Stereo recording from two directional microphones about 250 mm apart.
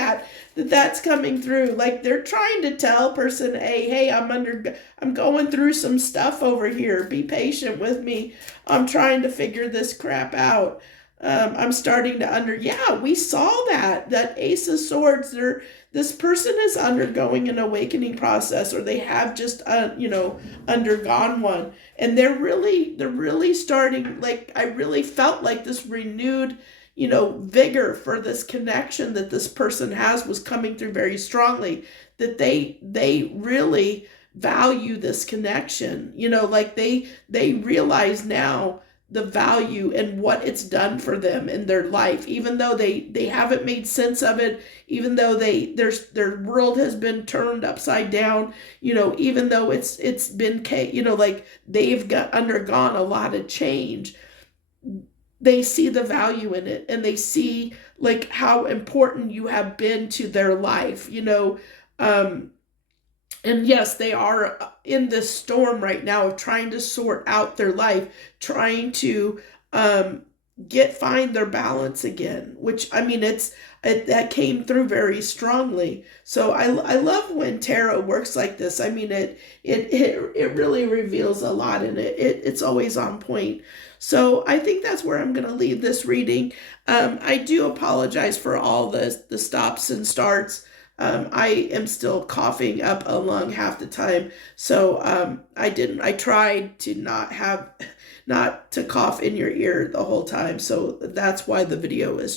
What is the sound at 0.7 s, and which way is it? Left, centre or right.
Speech, left.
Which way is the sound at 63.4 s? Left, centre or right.
Left.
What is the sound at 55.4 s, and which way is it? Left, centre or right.
Speech, left.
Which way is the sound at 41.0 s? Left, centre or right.
Left.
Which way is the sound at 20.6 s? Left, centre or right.
Left.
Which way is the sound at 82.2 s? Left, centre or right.
Left.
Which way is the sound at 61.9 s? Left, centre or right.
Left.